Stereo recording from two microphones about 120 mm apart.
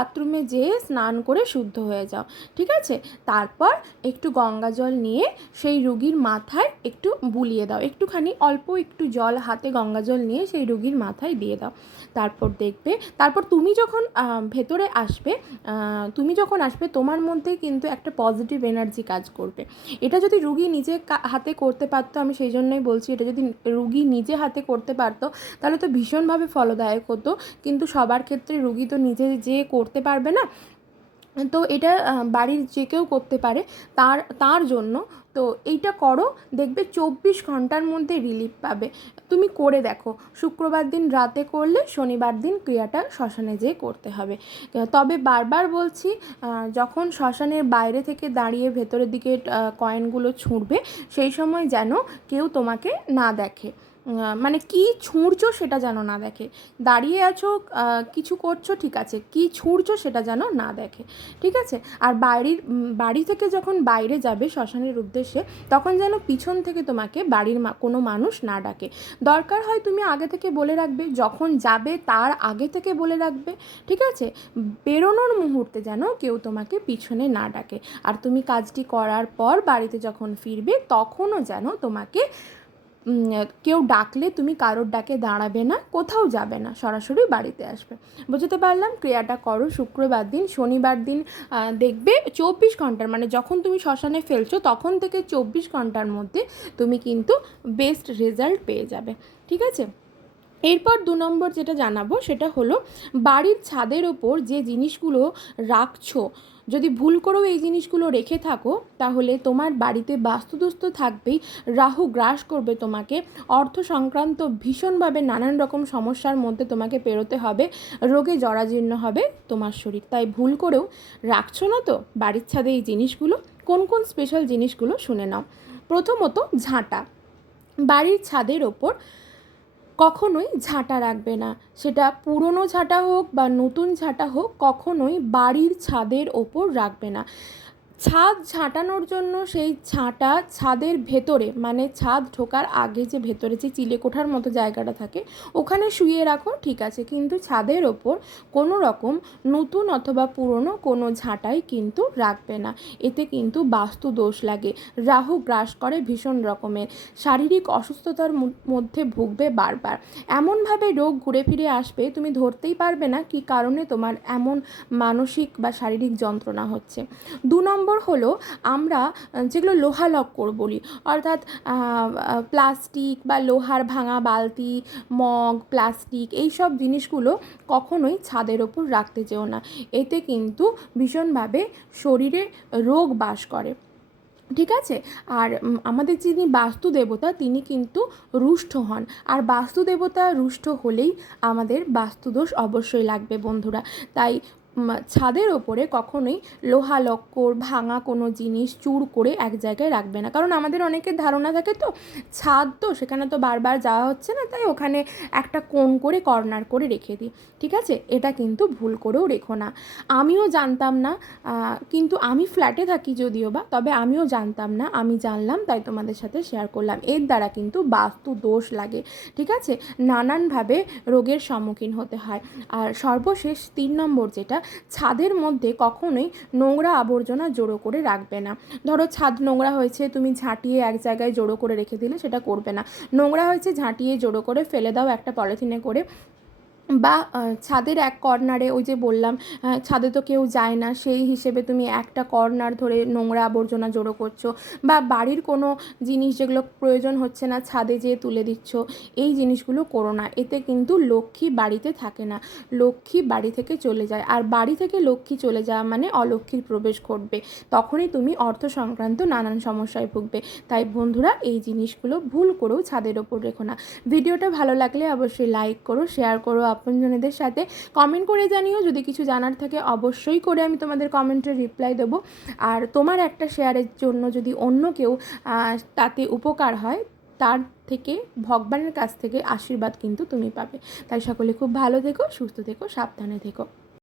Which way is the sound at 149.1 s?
20° right (ahead or behind).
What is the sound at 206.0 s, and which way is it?
A woman's voice, 30° right (ahead or behind).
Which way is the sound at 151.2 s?
35° right (ahead or behind).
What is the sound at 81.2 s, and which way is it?
A woman's voice, 15° right (ahead or behind).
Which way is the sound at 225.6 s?
30° right (ahead or behind).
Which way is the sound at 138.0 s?
55° right (ahead or behind).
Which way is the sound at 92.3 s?
45° right (ahead or behind).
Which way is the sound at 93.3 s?
60° right (ahead or behind).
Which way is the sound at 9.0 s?
25° right (ahead or behind).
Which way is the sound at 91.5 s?
45° right (ahead or behind).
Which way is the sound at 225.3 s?
20° right (ahead or behind).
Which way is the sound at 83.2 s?
40° right (ahead or behind).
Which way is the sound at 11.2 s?
45° right (ahead or behind).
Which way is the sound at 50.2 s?
45° right (ahead or behind).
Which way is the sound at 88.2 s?
40° right (ahead or behind).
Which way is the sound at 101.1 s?
30° right (ahead or behind).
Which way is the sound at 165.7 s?
30° right (ahead or behind).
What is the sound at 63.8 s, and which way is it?
A woman's voice, 35° right (ahead or behind).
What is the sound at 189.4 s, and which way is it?
A woman's voice, 25° right (ahead or behind).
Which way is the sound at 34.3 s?
45° right (ahead or behind).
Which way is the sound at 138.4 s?
30° right (ahead or behind).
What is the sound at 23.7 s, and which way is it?
A woman's voice, 40° right (ahead or behind).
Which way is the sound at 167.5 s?
25° right (ahead or behind).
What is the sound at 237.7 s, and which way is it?
Speech, 35° right (ahead or behind).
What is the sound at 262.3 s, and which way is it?
A woman's voice, 25° right (ahead or behind).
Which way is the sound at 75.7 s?
25° right (ahead or behind).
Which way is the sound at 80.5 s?
40° right (ahead or behind).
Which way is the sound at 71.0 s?
25° right (ahead or behind).